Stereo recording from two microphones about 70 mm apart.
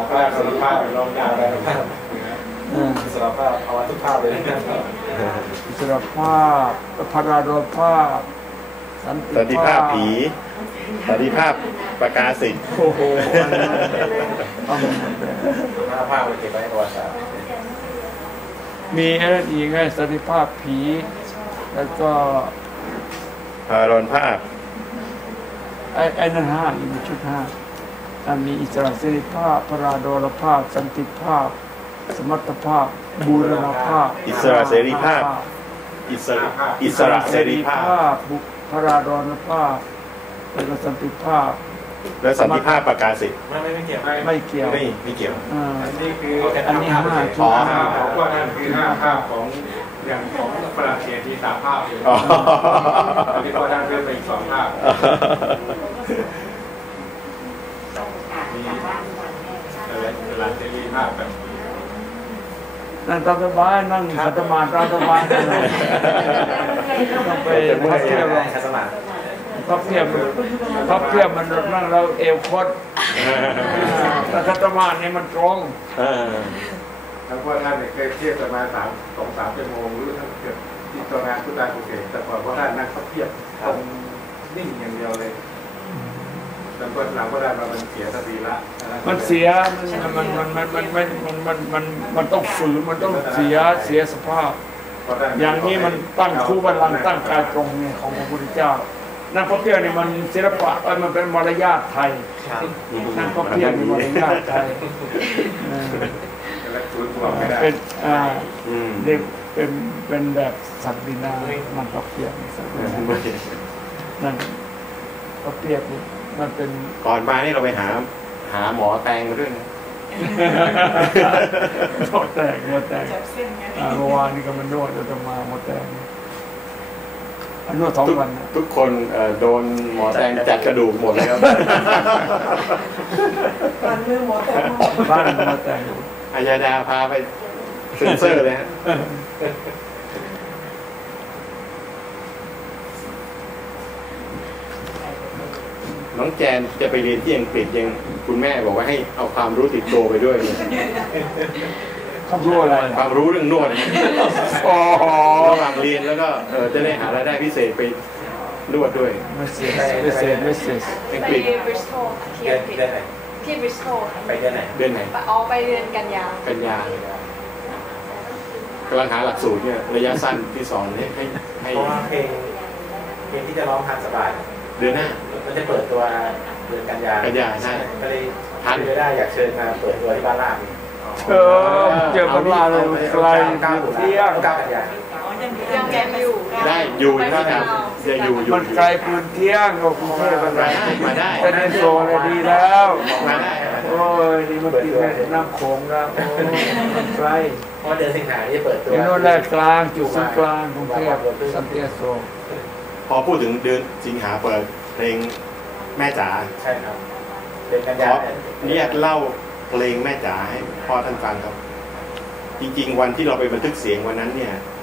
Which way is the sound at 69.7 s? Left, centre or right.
Centre.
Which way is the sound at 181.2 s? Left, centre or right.
Centre.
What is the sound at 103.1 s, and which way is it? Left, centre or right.
Speech, centre.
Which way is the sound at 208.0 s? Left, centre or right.
Centre.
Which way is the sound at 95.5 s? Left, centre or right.
Centre.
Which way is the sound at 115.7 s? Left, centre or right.
Centre.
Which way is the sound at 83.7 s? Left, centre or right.
Centre.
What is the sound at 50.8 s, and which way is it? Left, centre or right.
A man's voice, centre.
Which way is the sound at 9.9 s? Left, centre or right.
Centre.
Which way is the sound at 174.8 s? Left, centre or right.
Left.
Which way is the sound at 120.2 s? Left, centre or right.
Centre.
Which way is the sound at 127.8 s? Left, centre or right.
Centre.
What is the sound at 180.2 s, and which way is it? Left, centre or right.
A man's voice, right.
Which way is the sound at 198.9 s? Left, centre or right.
Centre.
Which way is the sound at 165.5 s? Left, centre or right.
Centre.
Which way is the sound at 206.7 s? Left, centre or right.
Right.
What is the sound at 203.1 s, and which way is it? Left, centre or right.
Speech, centre.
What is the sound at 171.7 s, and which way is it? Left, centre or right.
A man's voice, centre.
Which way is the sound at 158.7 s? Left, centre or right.
Left.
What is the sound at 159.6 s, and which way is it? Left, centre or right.
Speech, centre.